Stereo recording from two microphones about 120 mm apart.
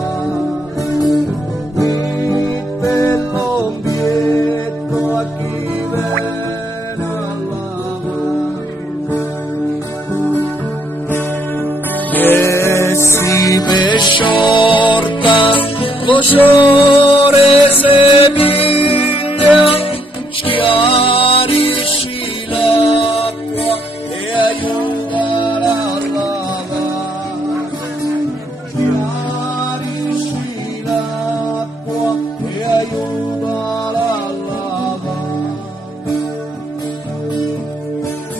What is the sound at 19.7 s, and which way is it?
Music, 55° left (ahead or behind).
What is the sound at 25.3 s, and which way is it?
Music, 45° left (ahead or behind).